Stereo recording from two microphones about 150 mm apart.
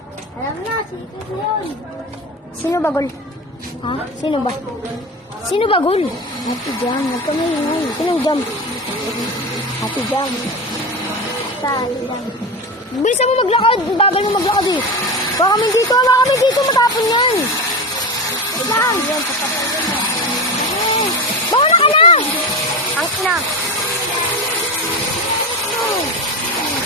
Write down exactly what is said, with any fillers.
Alam na, sikip na yun. Sino ba, Gol? Ha? Sino ba? Sino ba, Gol? Ate Jam, huwag ka maingay. Sino Jam? Ate Jam. Ate Jam. Bilisan mo maglakad. Bagal mo maglakad eh. Baka kami dito, baka kami dito matapon yan. Jam. Bawa ka na! Ang ina.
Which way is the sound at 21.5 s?
35° left (ahead or behind).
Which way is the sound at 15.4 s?
25° left (ahead or behind).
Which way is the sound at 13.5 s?
40° left (ahead or behind).